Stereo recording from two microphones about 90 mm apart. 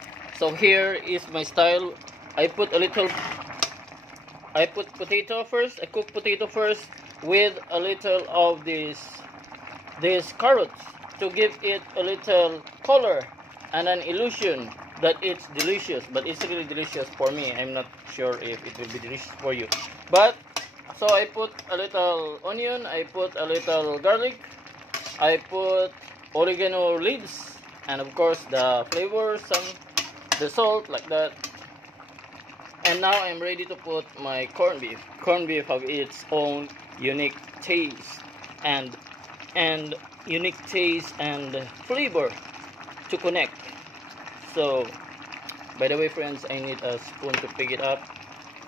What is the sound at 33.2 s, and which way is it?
Speech, 30° right (ahead or behind).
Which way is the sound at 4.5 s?
25° right (ahead or behind).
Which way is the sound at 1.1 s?
10° right (ahead or behind).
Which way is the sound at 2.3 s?
30° right (ahead or behind).